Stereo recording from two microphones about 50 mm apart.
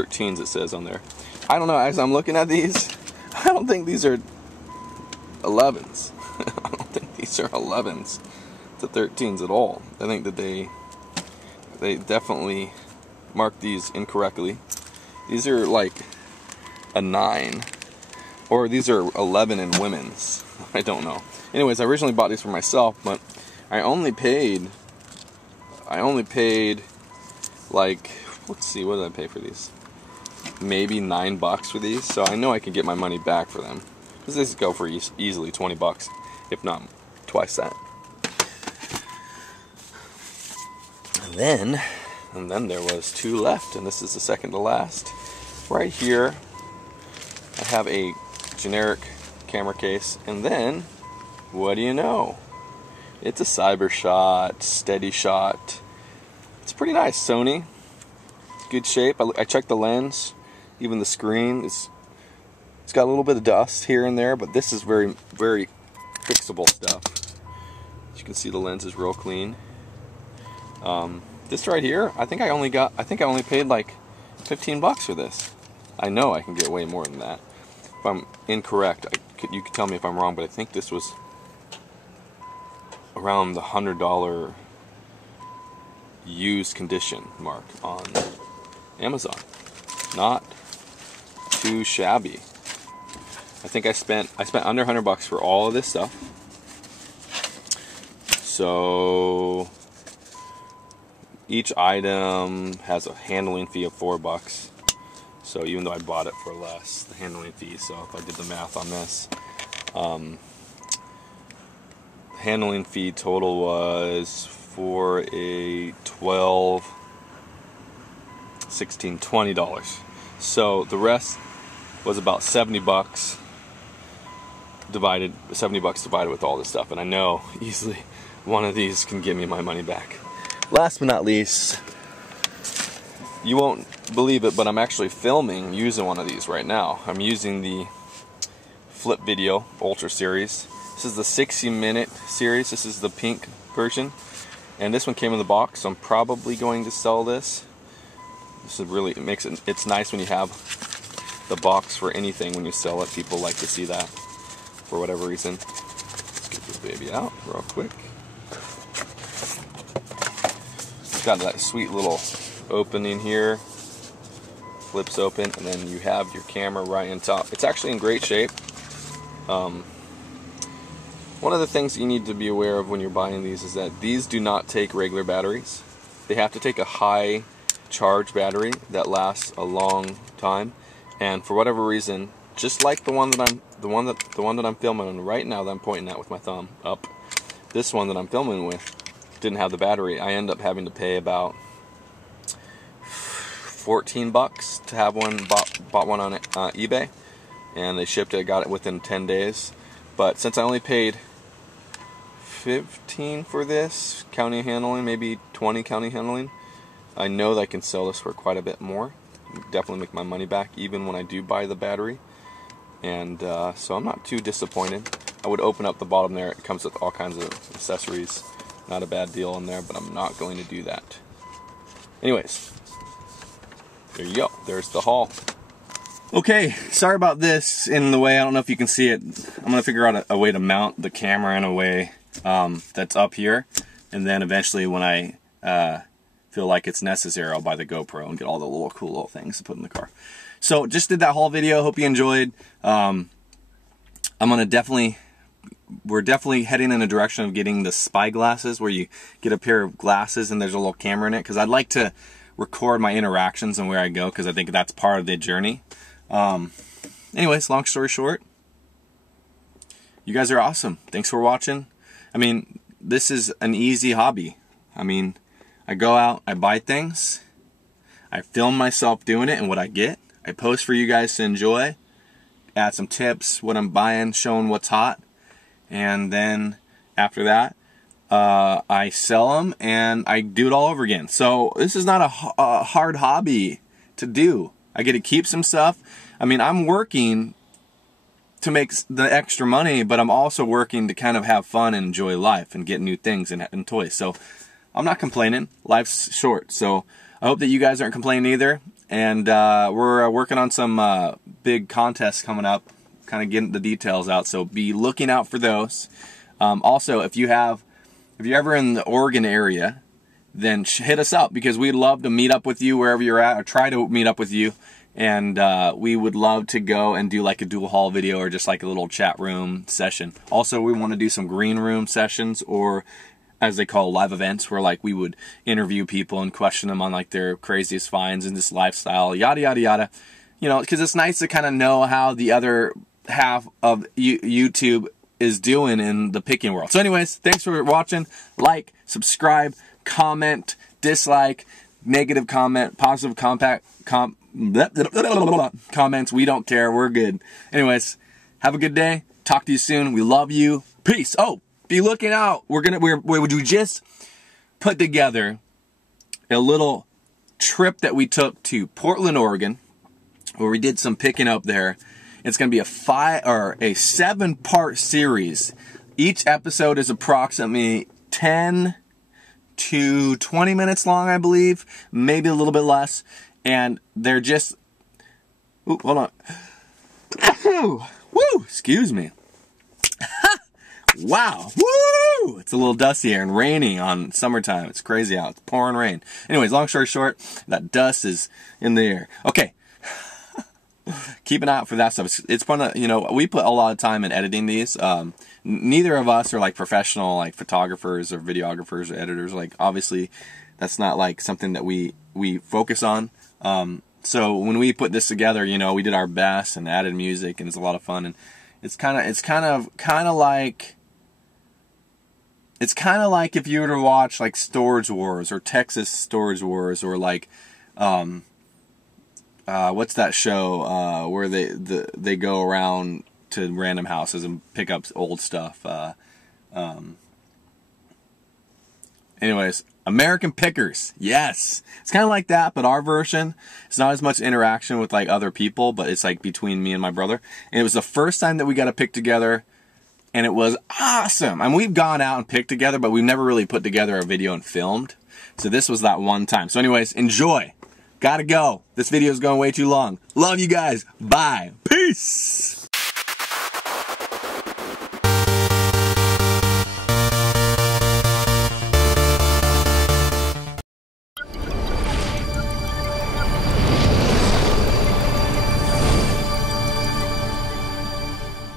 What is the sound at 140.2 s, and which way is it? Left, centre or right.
Speech, centre.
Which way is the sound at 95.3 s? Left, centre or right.
Centre.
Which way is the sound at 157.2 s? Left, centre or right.
Left.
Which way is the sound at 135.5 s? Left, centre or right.
Centre.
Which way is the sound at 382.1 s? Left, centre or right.
Centre.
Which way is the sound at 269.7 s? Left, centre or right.
Centre.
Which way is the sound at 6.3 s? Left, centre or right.
Centre.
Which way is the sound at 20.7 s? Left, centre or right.
Centre.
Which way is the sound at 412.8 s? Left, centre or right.
Centre.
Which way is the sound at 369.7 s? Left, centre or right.
Centre.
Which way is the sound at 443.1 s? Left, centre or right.
Left.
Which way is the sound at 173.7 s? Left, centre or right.
Centre.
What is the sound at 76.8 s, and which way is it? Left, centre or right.
Speech, centre.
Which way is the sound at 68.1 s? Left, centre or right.
Centre.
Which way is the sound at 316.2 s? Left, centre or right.
Left.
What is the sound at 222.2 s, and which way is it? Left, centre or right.
Speech, centre.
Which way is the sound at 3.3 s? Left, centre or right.
Left.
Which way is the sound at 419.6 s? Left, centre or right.
Centre.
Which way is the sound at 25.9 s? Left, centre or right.
Left.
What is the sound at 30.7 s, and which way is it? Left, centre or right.
Speech, centre.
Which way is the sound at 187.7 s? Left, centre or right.
Centre.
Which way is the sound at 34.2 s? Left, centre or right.
Centre.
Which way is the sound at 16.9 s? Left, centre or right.
Right.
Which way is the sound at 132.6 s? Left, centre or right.
Centre.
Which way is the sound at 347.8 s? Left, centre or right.
Centre.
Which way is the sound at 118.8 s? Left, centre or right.
Centre.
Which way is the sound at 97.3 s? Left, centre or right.
Centre.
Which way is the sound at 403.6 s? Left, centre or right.
Centre.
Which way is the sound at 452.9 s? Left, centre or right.
Centre.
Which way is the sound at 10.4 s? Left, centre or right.
Left.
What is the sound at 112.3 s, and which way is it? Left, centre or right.
Speech, centre.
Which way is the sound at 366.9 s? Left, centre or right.
Left.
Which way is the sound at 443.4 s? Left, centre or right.
Centre.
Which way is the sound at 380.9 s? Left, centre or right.
Centre.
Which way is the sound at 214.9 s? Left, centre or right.
Centre.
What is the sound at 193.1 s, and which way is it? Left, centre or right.
Gasp, centre.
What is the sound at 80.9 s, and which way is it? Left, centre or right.
Speech, left.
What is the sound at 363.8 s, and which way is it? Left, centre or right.
A man's voice, centre.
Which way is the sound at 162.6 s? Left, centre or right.
Centre.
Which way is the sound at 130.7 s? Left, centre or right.
Centre.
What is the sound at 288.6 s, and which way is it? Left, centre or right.
Speech, centre.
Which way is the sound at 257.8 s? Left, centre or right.
Centre.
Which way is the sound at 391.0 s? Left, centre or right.
Left.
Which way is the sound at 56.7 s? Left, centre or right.
Centre.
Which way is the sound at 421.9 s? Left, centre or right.
Left.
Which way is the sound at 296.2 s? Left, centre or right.
Left.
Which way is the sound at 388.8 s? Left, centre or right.
Left.